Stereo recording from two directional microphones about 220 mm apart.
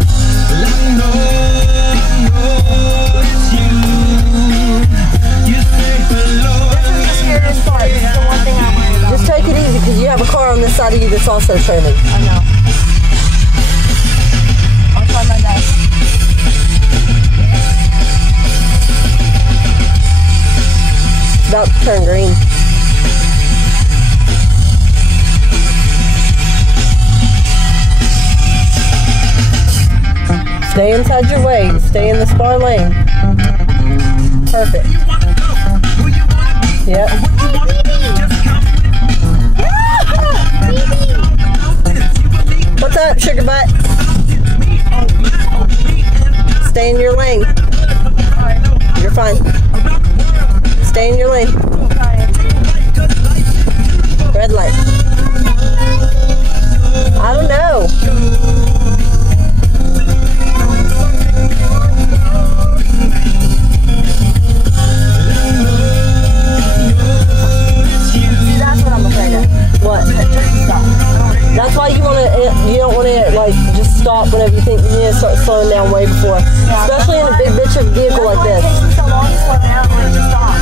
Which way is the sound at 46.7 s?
50° right (ahead or behind).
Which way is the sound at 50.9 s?
50° right (ahead or behind).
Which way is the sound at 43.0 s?
50° right (ahead or behind).